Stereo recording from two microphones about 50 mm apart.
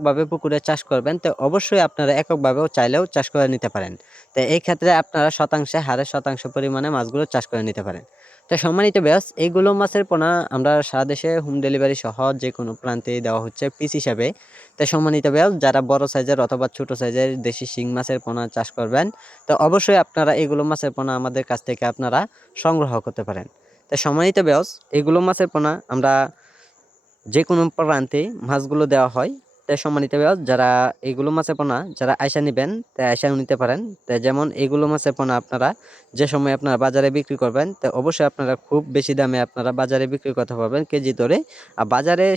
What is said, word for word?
ভাবে পুকুরে চাষ করবেন, তো অবশ্যই আপনারা এককভাবেও চাইলেও চাষ করে নিতে পারেন। তো এই ক্ষেত্রে আপনারা শতাংশে হারে শতাংশ পরিমাণে মাছগুলো চাষ করে নিতে পারেন। তো সম্মানিত ভিউয়ার্স, এইগুলো মাছের পোনা আমরা সারা দেশে হোম ডেলিভারি সহ যে কোনো প্রান্তে দেওয়া হচ্ছে পিস হিসাবে। তো সম্মানিত ভিউয়ার্স, যারা বড় সাইজের অথবা ছোট সাইজের দেশি শিং মাছের পোনা চাষ করবেন, তো অবশ্যই আপনারা এগুলো মাছের পোনা আমাদের কাছ থেকে আপনারা সংগ্রহ করতে পারেন। তো সম্মানিত ভিউয়ার্স, এগুলো মাছের পোনা আমরা যে কোনো প্রান্তে মাছগুলো দেওয়া হয়। তো সম্মানিত ভিউয়ার্স, যারা এগুলো মাছের পোনা যারা আয়সা নেবেন, তো আয়সাও নিতে পারেন। তো যেমন এগুলো মাছের পোনা আপনারা যে সময় আপনারা বাজারে বিক্রি করবেন, তো অবশ্যই আপনারা খুব বেশি দামে আপনারা বাজারে বিক্রি করতে পারবেন কেজি ধরে। আর বাজারে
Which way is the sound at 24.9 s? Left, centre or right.
Right.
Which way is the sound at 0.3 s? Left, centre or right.
Left.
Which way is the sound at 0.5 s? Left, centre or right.
Centre.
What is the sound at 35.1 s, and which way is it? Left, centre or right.
Speech, centre.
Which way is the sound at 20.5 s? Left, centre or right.
Left.